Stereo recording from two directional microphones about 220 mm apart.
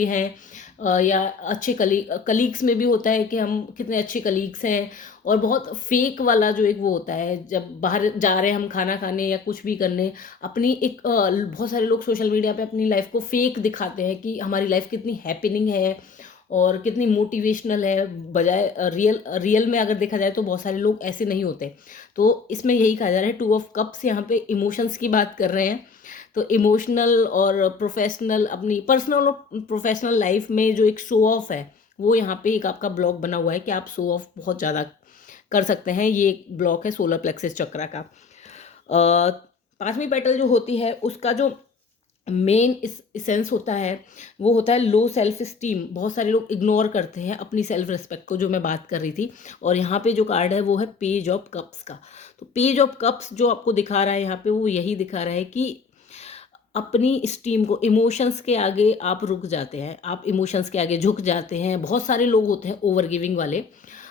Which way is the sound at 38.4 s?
30° left (ahead or behind).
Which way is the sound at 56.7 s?
30° left (ahead or behind).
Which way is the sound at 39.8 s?
35° left (ahead or behind).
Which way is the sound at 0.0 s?
35° left (ahead or behind).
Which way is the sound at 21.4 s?
40° left (ahead or behind).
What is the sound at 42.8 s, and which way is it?
Speech, 35° left (ahead or behind).